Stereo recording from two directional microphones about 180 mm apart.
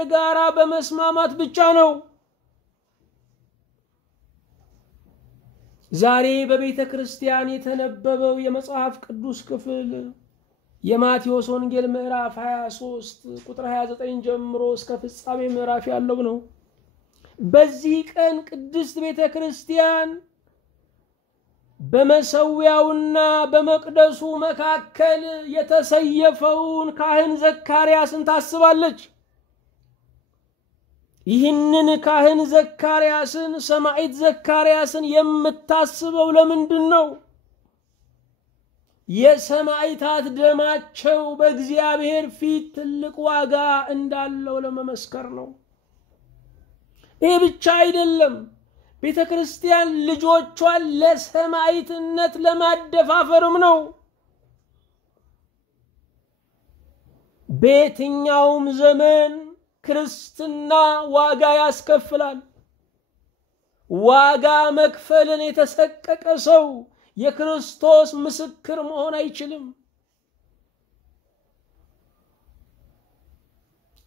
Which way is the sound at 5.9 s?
40° left (ahead or behind).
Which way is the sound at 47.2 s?
45° left (ahead or behind).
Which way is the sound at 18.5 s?
45° left (ahead or behind).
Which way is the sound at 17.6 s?
40° left (ahead or behind).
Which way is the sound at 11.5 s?
35° left (ahead or behind).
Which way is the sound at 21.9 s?
40° left (ahead or behind).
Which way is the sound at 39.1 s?
45° left (ahead or behind).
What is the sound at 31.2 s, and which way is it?
Speech, 30° left (ahead or behind).